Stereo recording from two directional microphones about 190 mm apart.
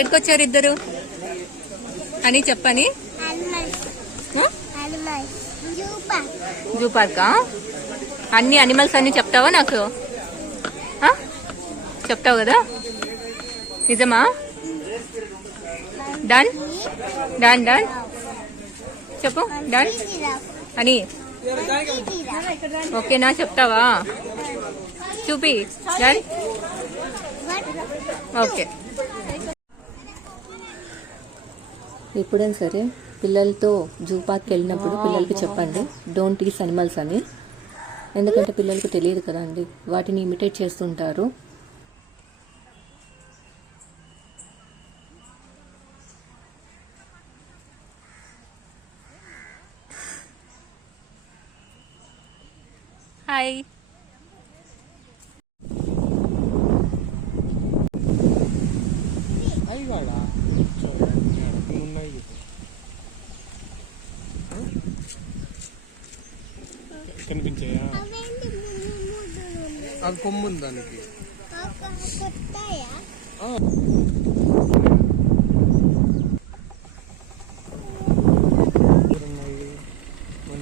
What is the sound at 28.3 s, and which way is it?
A woman's voice, 10° left (ahead or behind).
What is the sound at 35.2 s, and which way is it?
A woman's voice, 25° right (ahead or behind).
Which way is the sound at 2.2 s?
45° left (ahead or behind).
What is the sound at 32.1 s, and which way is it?
A woman's voice, 25° right (ahead or behind).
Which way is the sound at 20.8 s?
10° left (ahead or behind).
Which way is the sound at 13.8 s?
5° left (ahead or behind).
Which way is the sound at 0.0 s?
45° left (ahead or behind).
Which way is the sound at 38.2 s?
30° right (ahead or behind).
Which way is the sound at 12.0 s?
Centre (ahead or behind).